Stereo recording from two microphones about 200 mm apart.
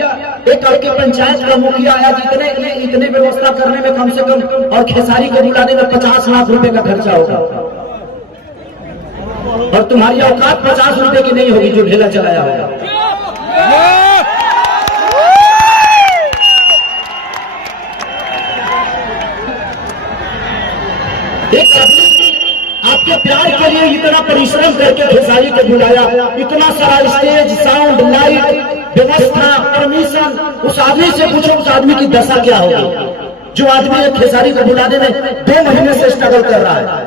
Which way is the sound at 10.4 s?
45° right (ahead or behind).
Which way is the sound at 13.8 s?
40° left (ahead or behind).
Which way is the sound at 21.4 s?
45° right (ahead or behind).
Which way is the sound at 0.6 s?
50° right (ahead or behind).